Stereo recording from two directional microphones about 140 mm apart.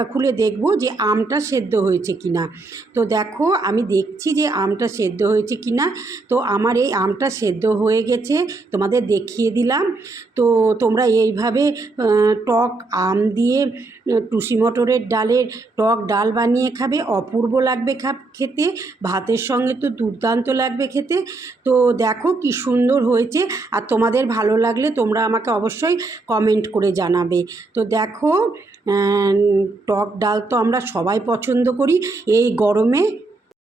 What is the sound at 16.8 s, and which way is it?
A woman's voice, 20° right (ahead or behind).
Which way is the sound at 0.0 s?
20° right (ahead or behind).